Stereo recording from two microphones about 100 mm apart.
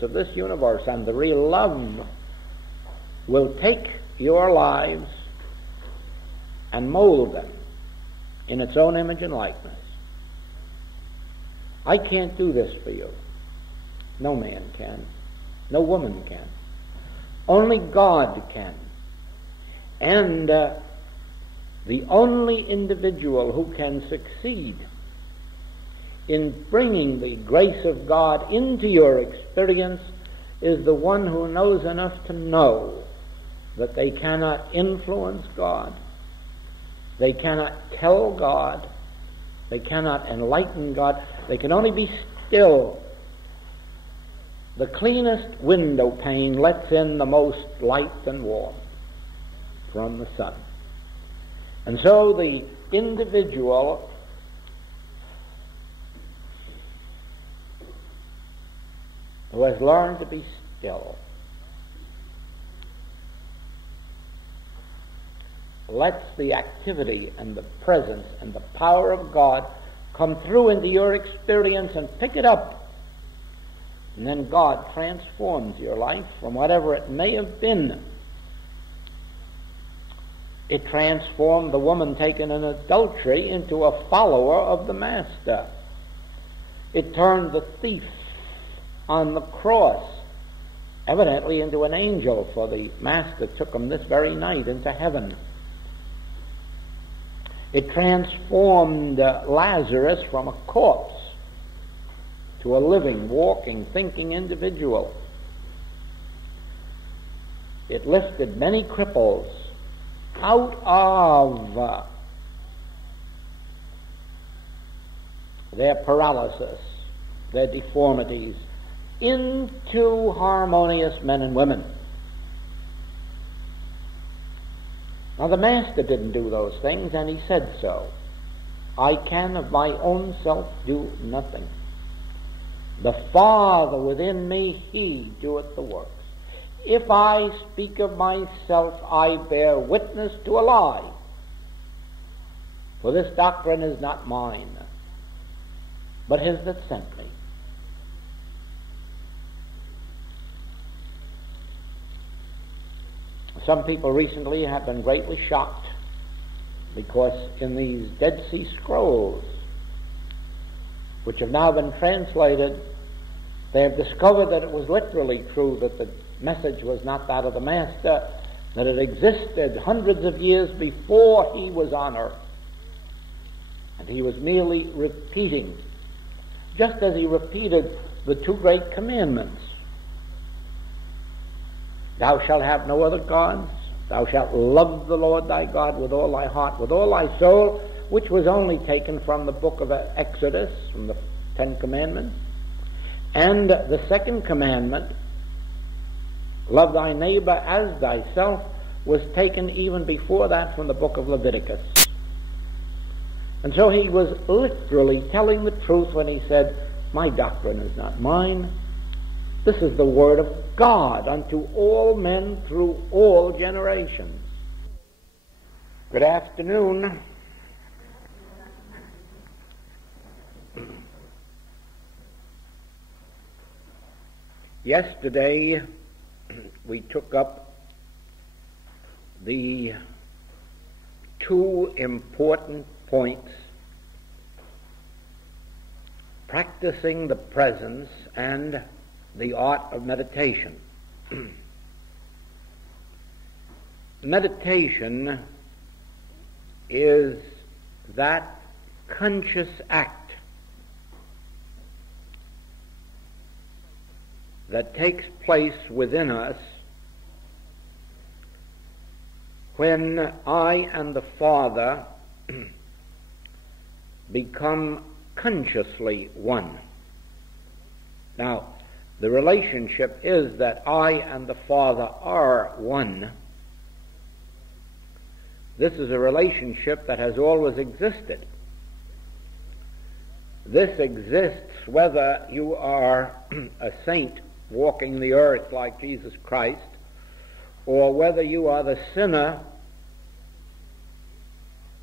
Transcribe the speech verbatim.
of this universe, and the real love will take your lives and mold them in its own image and likeness. I can't do this for you. No man can. No woman can. Only God can. And uh, the only individual who can succeed in bringing the grace of God into your experience is the one who knows enough to know that they cannot influence God, they cannot tell God, they cannot enlighten God, they can only be still. The cleanest window pane lets in the most light and warmth from the sun. And so the individual who has learned to be still lets the activity and the presence and the power of God come through into your experience and pick it up. And then God transforms your life from whatever it may have been. It transformed the woman taken in adultery into a follower of the Master. It turned the thief on the cross evidently into an angel, for the Master took him this very night into heaven. It transformed uh, Lazarus from a corpse to a living, walking, thinking individual. It lifted many cripples out of uh, their paralysis, their deformities, into harmonious men and women. Now the Master didn't do those things, and he said so. I can of my own self do nothing. The Father within me, he doeth the works. If I speak of myself, I bear witness to a lie. For this doctrine is not mine, but his that sent me. Some people recently have been greatly shocked because in these Dead Sea Scrolls, which have now been translated, they have discovered that it was literally true that the message was not that of the Master, that it existed hundreds of years before he was on earth. And he was merely repeating, just as he repeated the two great commandments. Thou shalt have no other gods. Thou shalt love the Lord thy God with all thy heart, with all thy soul, which was only taken from the book of Exodus, from the Ten Commandments. And the second commandment, love thy neighbor as thyself, was taken even before that from the book of Leviticus. And so he was literally telling the truth when he said, my doctrine is not mine. This is the word of God unto all men through all generations. Good afternoon. Yesterday we took up the two important points: practicing the presence and the art of meditation. Meditation is that conscious act that takes place within us when I and the Father become consciously one. Now, the relationship is that I and the Father are one. This is a relationship that has always existed. This exists whether you are a saint walking the earth like Jesus Christ, or whether you are the sinner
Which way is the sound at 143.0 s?
40° left (ahead or behind).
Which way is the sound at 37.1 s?
40° left (ahead or behind).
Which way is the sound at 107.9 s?
40° left (ahead or behind).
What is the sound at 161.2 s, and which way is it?
A man's voice, 40° left (ahead or behind).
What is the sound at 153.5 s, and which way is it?
Speech, 40° left (ahead or behind).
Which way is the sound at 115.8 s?
40° left (ahead or behind).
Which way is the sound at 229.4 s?
40° left (ahead or behind).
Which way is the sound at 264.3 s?
40° left (ahead or behind).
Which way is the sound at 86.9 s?
40° left (ahead or behind).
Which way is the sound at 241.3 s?
40° left (ahead or behind).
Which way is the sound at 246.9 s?
35° left (ahead or behind).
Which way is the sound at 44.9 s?
40° left (ahead or behind).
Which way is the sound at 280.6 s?
40° left (ahead or behind).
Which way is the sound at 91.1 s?
40° left (ahead or behind).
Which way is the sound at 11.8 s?
40° left (ahead or behind).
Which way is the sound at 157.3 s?
40° left (ahead or behind).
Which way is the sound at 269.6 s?
35° left (ahead or behind).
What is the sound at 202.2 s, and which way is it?
Speech, 40° left (ahead or behind).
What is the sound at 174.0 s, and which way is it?
A man's voice, 40° left (ahead or behind).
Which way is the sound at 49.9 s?
40° left (ahead or behind).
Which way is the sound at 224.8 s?
40° left (ahead or behind).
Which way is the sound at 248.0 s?
35° left (ahead or behind).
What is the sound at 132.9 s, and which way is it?
Speech, 40° left (ahead or behind).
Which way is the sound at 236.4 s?
40° left (ahead or behind).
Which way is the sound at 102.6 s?
40° left (ahead or behind).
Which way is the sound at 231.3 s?
40° left (ahead or behind).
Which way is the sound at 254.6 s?
35° left (ahead or behind).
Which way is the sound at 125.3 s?
40° left (ahead or behind).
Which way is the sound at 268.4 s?
35° left (ahead or behind).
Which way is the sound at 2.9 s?
40° left (ahead or behind).